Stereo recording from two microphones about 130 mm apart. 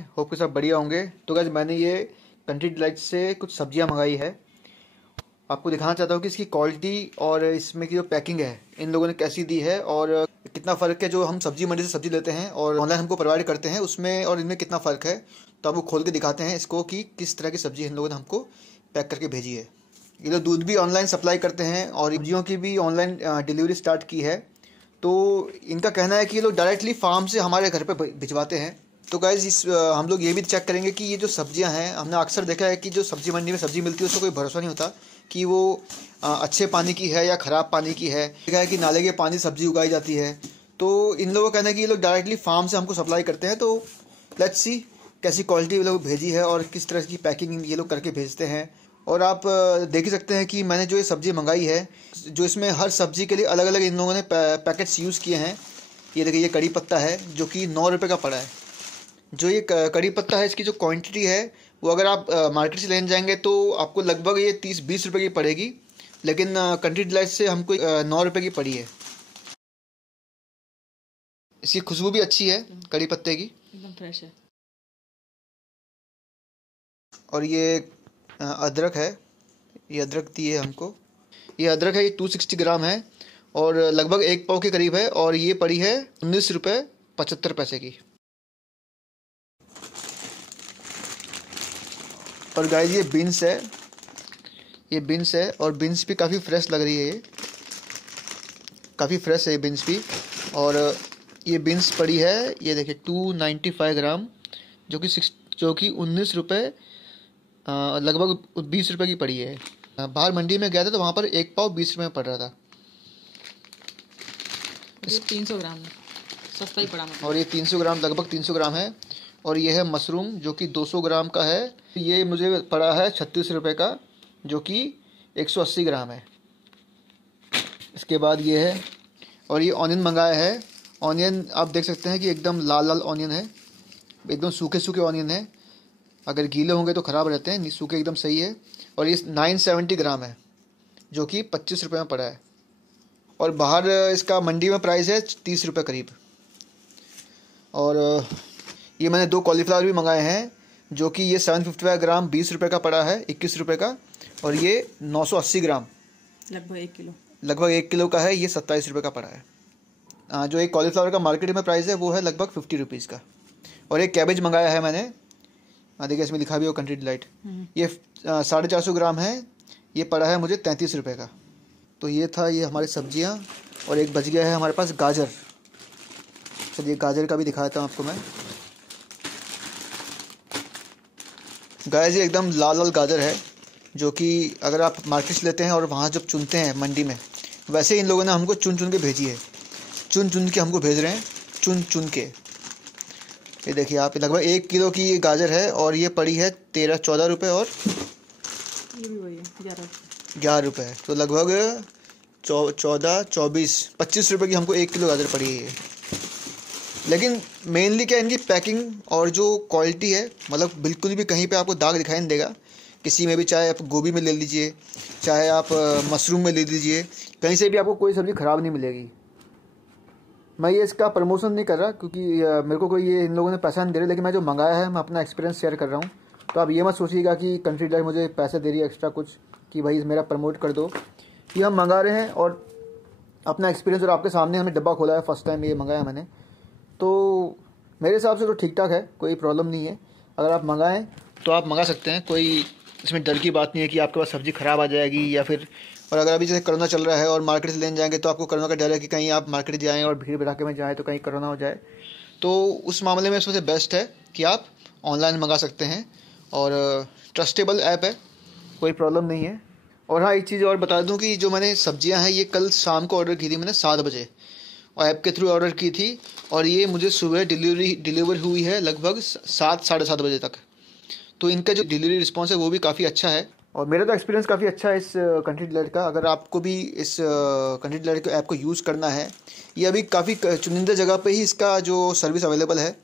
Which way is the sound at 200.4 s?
10° right (ahead or behind).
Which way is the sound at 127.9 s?
50° right (ahead or behind).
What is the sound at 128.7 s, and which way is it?
Speech, 10° right (ahead or behind).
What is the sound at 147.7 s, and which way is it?
Speech, 40° right (ahead or behind).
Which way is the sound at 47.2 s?
15° left (ahead or behind).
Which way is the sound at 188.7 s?
10° right (ahead or behind).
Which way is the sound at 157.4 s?
10° right (ahead or behind).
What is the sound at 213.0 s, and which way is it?
Speech, centre (ahead or behind).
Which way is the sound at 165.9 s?
15° right (ahead or behind).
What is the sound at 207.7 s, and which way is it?
Speech, centre (ahead or behind).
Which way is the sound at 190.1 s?
25° right (ahead or behind).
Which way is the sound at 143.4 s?
15° right (ahead or behind).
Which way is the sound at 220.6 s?
25° right (ahead or behind).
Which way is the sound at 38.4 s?
20° left (ahead or behind).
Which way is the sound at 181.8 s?
10° right (ahead or behind).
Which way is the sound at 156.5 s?
80° left.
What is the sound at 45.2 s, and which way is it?
Speech, 15° left (ahead or behind).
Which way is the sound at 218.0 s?
20° right (ahead or behind).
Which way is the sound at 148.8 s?
20° right (ahead or behind).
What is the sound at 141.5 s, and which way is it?
Speech, 15° right (ahead or behind).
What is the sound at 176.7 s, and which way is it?
Speech, 25° right (ahead or behind).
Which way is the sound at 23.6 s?
15° left (ahead or behind).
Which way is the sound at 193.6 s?
15° right (ahead or behind).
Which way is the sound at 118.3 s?
20° right (ahead or behind).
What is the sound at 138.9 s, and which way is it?
Speech, 10° right (ahead or behind).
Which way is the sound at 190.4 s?
10° right (ahead or behind).